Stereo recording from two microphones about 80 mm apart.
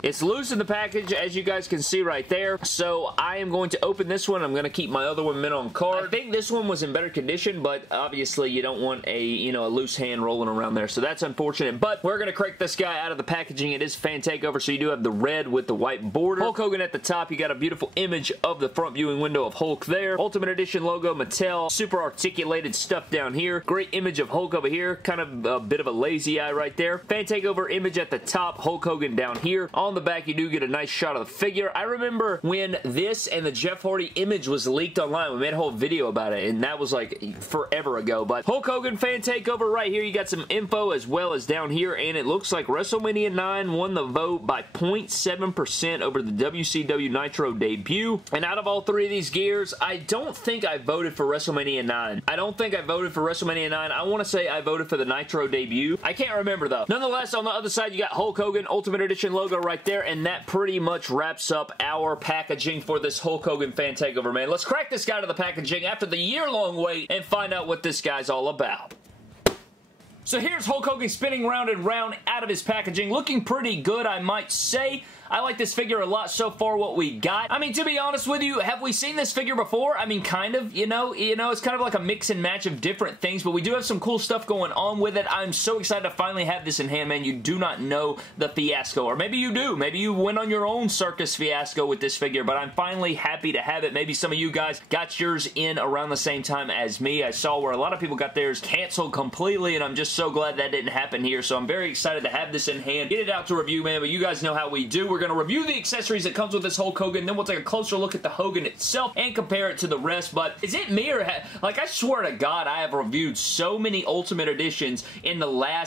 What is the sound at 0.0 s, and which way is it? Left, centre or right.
Speech, centre.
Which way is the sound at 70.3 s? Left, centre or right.
Centre.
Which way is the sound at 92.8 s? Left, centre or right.
Right.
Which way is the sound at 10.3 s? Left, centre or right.
Centre.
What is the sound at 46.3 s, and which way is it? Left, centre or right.
Speech, centre.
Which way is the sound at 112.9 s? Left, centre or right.
Centre.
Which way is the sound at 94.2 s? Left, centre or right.
Centre.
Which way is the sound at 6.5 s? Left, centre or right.
Right.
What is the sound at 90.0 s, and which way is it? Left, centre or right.
Speech, centre.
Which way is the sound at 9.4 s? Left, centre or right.
Right.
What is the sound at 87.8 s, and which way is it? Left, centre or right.
Speech, centre.